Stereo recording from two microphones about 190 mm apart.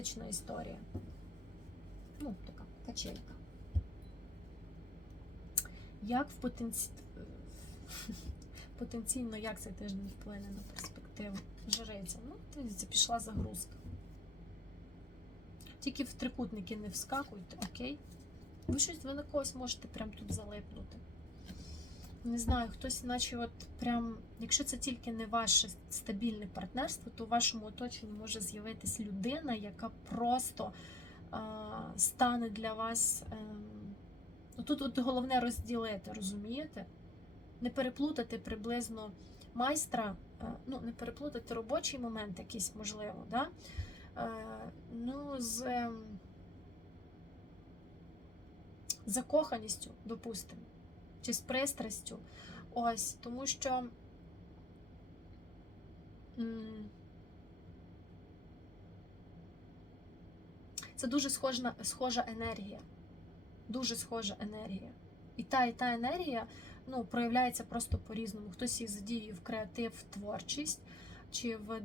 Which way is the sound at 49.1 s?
20° left (ahead or behind).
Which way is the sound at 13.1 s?
20° left (ahead or behind).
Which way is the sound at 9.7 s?
20° left (ahead or behind).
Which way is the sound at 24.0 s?
15° left (ahead or behind).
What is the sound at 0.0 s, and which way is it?
Speech, 25° left (ahead or behind).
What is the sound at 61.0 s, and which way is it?
A woman's voice, 25° left (ahead or behind).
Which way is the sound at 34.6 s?
20° left (ahead or behind).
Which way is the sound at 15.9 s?
15° left (ahead or behind).